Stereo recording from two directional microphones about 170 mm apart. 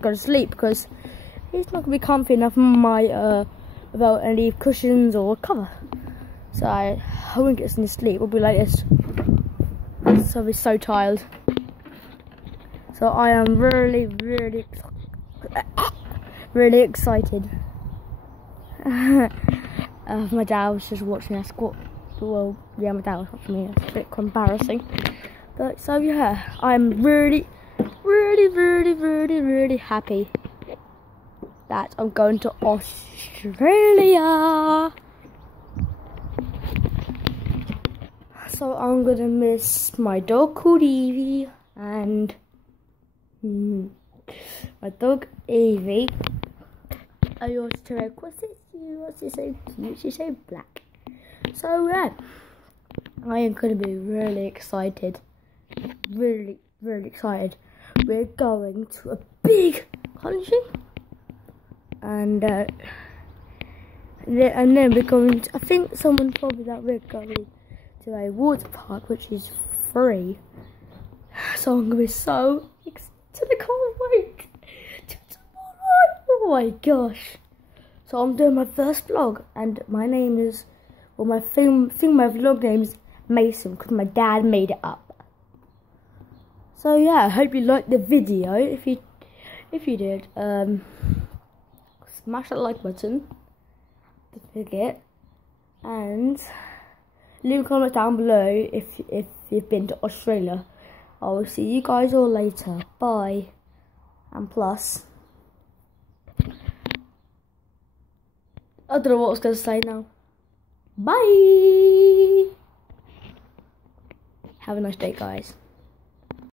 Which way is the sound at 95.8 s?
15° left (ahead or behind).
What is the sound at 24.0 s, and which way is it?
Speech, 20° left (ahead or behind).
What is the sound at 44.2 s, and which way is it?
A woman's voice, 5° left (ahead or behind).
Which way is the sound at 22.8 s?
5° left (ahead or behind).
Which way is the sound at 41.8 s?
5° left (ahead or behind).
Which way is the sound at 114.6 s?
10° left (ahead or behind).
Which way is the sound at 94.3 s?
Centre (ahead or behind).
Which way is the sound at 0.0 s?
15° left (ahead or behind).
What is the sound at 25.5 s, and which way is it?
A woman's voice, 15° left (ahead or behind).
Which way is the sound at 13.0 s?
15° left (ahead or behind).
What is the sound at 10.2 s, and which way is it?
Speech, 10° left (ahead or behind).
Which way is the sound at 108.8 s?
5° left (ahead or behind).